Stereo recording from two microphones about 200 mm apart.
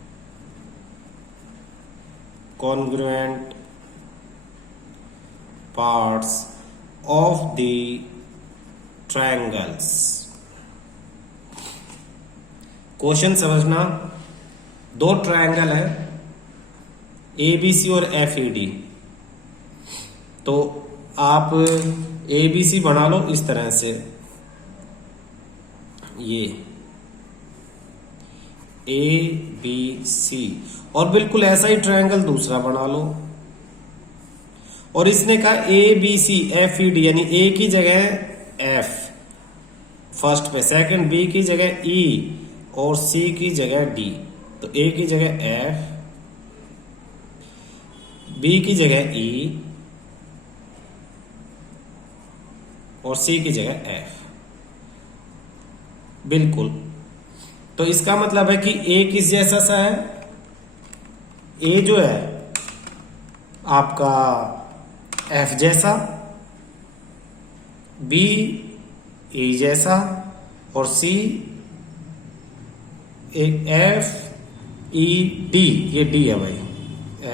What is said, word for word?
congruent parts of the triangles। Question समझना, दो triangle है ए बी सी और एफ ई डी, तो आप ए बी सी बना लो इस तरह से, ये ए बी सी, और बिल्कुल ऐसा ही ट्रायंगल दूसरा बना लो। और इसने कहा A B C F E D, यानी ए की जगह एफ फर्स्ट पे, सेकंड बी की जगह ई और सी की जगह डी। तो ए की जगह एफ, बी की जगह ई और सी की जगह एफ। बिल्कुल, तो इसका मतलब है कि ए किस जैसा सा है, ए जो है आपका एफ जैसा, बी ए जैसा और सी एफ ई डी, ये डी है भाई।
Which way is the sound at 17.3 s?
25° right (ahead or behind).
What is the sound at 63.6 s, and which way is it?
A man's voice, 25° right (ahead or behind).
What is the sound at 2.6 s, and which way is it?
Speech, 35° right (ahead or behind).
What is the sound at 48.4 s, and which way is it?
A man's voice, 30° right (ahead or behind).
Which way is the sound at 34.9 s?
30° right (ahead or behind).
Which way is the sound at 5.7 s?
30° right (ahead or behind).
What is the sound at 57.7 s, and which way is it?
A woman's voice, 25° right (ahead or behind).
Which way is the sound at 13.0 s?
40° right (ahead or behind).